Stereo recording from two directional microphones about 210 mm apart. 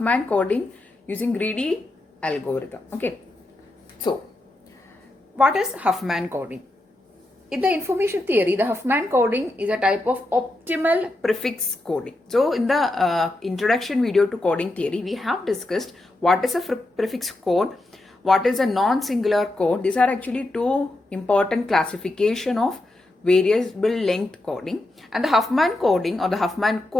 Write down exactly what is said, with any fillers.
command coding using greedy algorithm. Okay, so what is Huffman coding? In the information theory, the Huffman coding is a type of optimal prefix coding. So in the uh, introduction video to coding theory, we have discussed what is a prefix code, what is a non-singular code. These are actually two important classification of variable length coding. And the Huffman coding or the Huffman code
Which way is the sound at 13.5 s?
Centre (ahead or behind).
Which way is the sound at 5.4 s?
5° right (ahead or behind).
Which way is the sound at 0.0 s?
5° left (ahead or behind).